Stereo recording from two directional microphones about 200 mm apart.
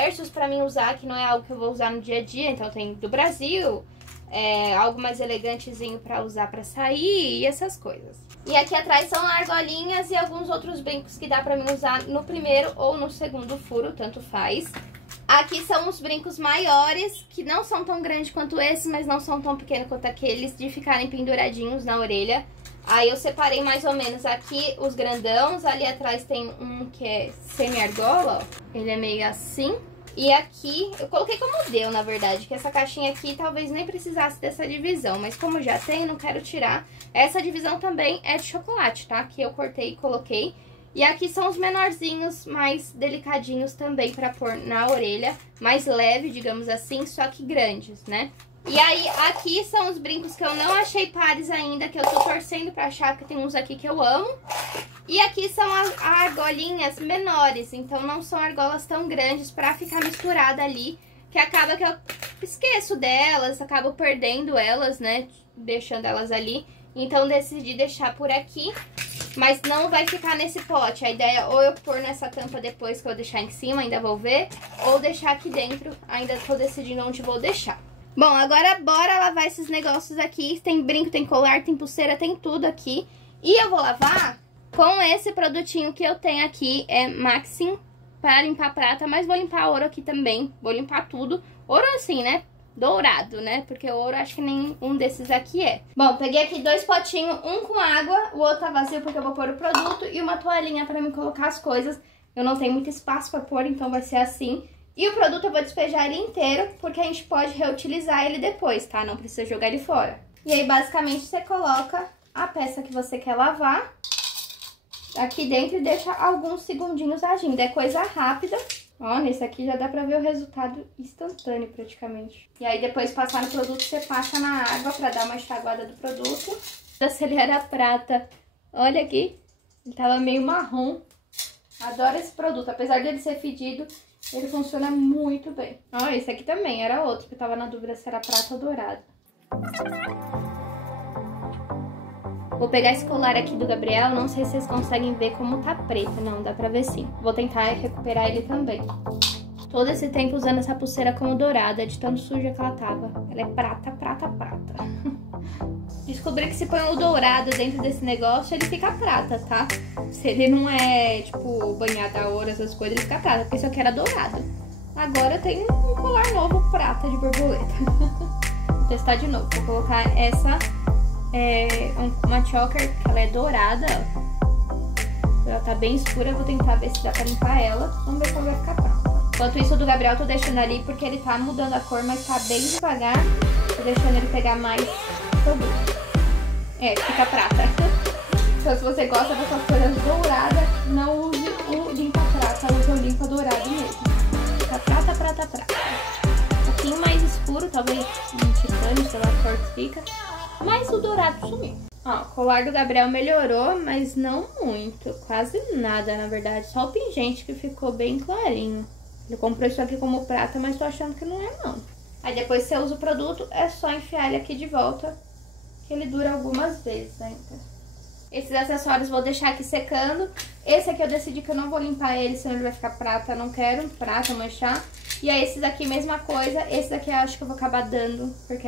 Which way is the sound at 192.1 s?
Centre (ahead or behind).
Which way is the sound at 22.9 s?
30° left (ahead or behind).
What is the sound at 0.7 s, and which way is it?
A woman's voice, 30° left (ahead or behind).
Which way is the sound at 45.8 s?
40° left (ahead or behind).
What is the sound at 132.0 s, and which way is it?
Speech, 25° left (ahead or behind).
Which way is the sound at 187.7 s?
Centre (ahead or behind).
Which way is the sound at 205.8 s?
35° left (ahead or behind).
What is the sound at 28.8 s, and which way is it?
Speech, 45° left (ahead or behind).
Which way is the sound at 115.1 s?
25° left (ahead or behind).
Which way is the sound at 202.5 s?
30° left (ahead or behind).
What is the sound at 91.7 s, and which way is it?
A woman's voice, 40° left (ahead or behind).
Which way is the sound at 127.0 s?
30° left (ahead or behind).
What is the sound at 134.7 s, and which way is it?
A woman's voice, 20° left (ahead or behind).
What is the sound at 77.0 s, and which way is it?
A woman's voice, 35° left (ahead or behind).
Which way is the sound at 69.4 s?
40° left (ahead or behind).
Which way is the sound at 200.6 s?
30° left (ahead or behind).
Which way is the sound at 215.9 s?
35° left (ahead or behind).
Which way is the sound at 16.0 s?
35° left (ahead or behind).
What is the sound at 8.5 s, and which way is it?
A child's voice, 25° left (ahead or behind).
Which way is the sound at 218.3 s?
35° left (ahead or behind).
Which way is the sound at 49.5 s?
40° left (ahead or behind).